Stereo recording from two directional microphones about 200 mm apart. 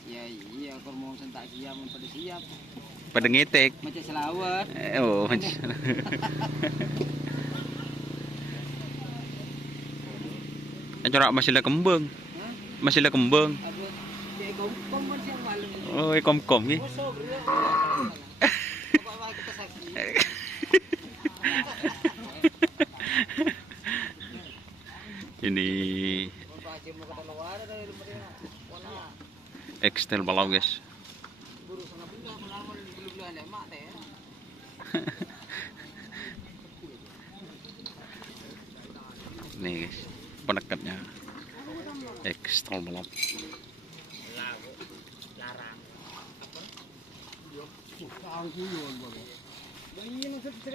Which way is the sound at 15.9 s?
15° left (ahead or behind).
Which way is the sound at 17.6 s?
10° left (ahead or behind).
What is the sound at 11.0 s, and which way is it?
Speech, 5° left (ahead or behind).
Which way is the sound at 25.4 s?
Centre (ahead or behind).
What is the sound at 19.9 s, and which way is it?
Speech, 5° left (ahead or behind).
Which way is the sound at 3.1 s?
5° left (ahead or behind).